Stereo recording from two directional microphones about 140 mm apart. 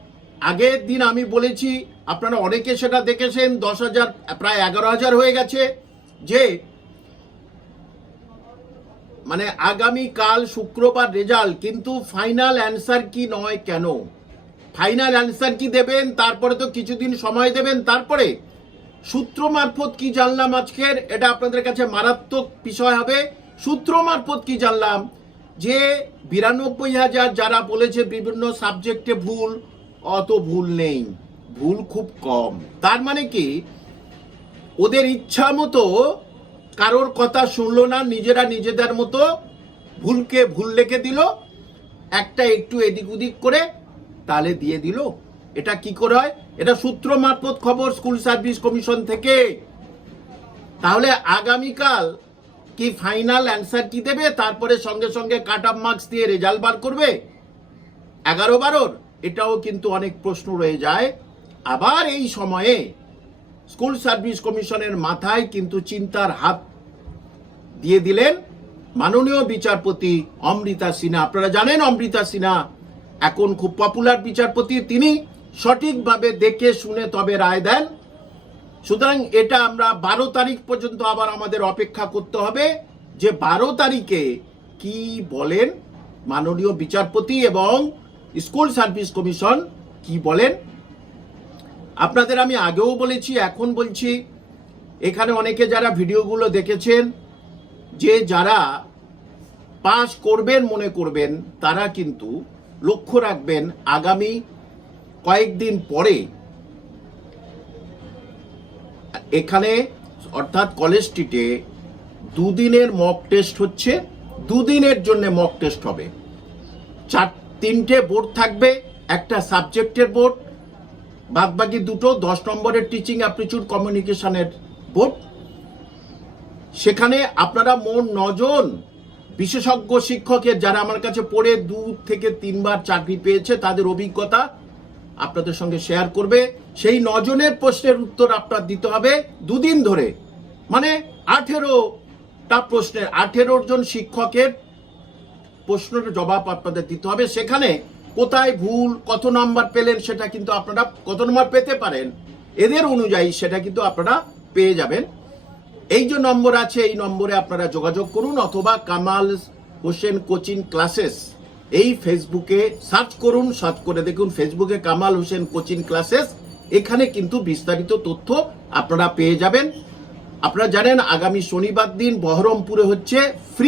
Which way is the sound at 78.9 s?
5° right (ahead or behind).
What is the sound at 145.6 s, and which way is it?
Speech, centre (ahead or behind).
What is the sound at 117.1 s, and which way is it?
Speech, 5° right (ahead or behind).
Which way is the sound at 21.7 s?
5° right (ahead or behind).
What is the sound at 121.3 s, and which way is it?
A man's voice, 5° right (ahead or behind).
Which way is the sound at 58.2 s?
5° right (ahead or behind).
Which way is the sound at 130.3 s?
5° right (ahead or behind).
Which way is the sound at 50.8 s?
5° right (ahead or behind).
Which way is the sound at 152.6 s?
5° right (ahead or behind).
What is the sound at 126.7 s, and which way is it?
A man's voice, 5° right (ahead or behind).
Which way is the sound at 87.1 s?
5° right (ahead or behind).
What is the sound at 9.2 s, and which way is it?
A man's voice, 5° right (ahead or behind).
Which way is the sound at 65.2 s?
5° right (ahead or behind).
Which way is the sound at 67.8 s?
5° right (ahead or behind).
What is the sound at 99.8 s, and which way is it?
A man's voice, 5° right (ahead or behind).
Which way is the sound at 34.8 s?
5° right (ahead or behind).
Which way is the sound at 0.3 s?
5° right (ahead or behind).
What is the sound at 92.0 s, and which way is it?
A man's voice, 5° right (ahead or behind).